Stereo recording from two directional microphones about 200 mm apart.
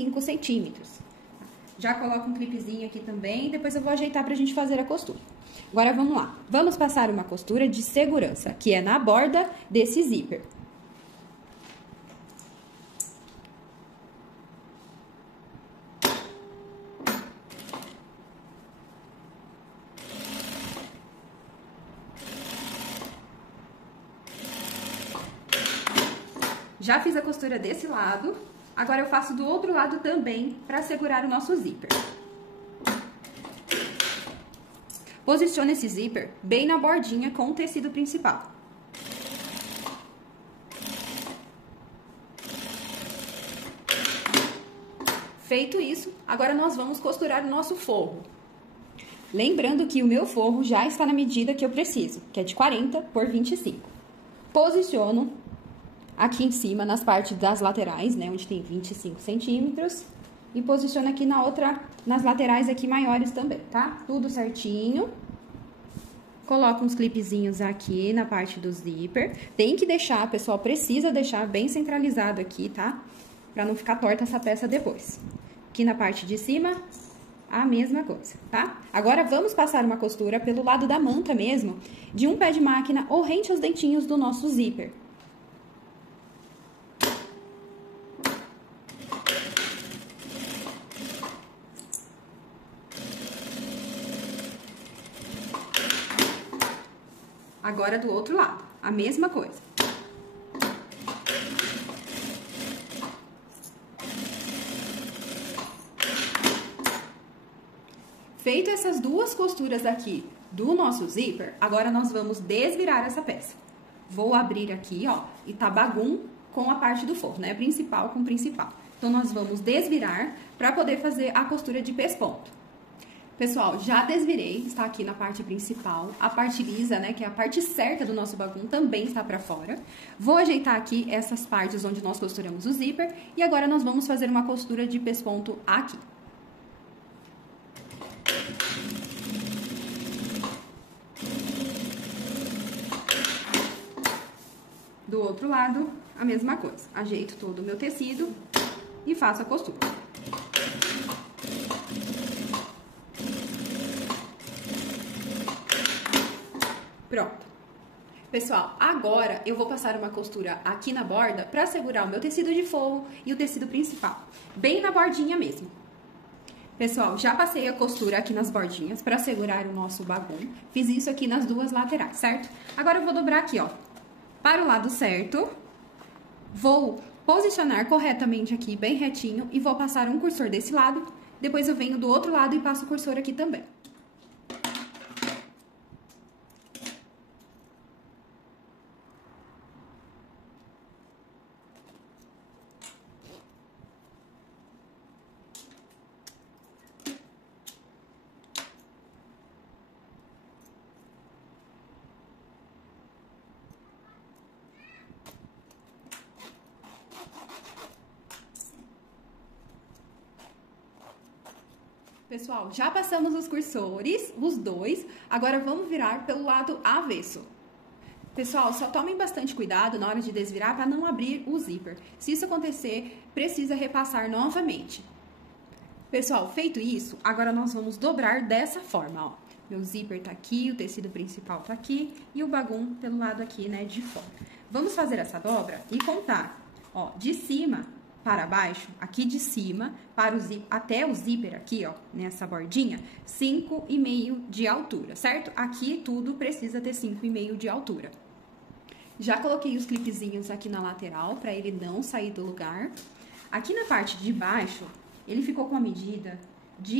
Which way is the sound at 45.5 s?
50° right (ahead or behind).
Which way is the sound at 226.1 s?
50° right (ahead or behind).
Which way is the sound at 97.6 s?
55° right (ahead or behind).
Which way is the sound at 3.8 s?
40° right (ahead or behind).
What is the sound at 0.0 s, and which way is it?
A woman's voice, 40° right (ahead or behind).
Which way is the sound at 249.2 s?
45° right (ahead or behind).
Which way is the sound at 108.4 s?
40° right (ahead or behind).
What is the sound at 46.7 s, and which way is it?
A woman's voice, 45° right (ahead or behind).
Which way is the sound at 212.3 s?
45° right (ahead or behind).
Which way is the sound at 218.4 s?
45° right (ahead or behind).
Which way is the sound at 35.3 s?
50° right (ahead or behind).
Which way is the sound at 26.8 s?
55° right (ahead or behind).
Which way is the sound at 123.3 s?
45° right (ahead or behind).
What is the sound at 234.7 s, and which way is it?
A woman's voice, 55° right (ahead or behind).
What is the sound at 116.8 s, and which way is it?
A woman's voice, 45° right (ahead or behind).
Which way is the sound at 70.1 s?
35° right (ahead or behind).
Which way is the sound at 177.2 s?
55° right (ahead or behind).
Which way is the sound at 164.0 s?
60° right (ahead or behind).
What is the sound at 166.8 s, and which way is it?
A woman's voice, 50° right (ahead or behind).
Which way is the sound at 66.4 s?
55° right (ahead or behind).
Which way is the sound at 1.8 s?
55° right (ahead or behind).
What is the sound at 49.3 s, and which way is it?
A woman's voice, 30° right (ahead or behind).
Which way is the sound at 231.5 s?
60° right (ahead or behind).